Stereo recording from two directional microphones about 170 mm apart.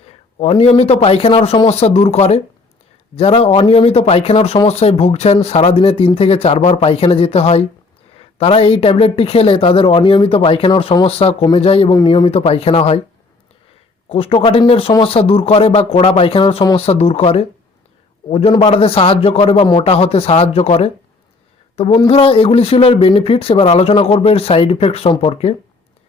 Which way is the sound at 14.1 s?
35° left (ahead or behind).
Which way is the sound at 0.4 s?
35° left (ahead or behind).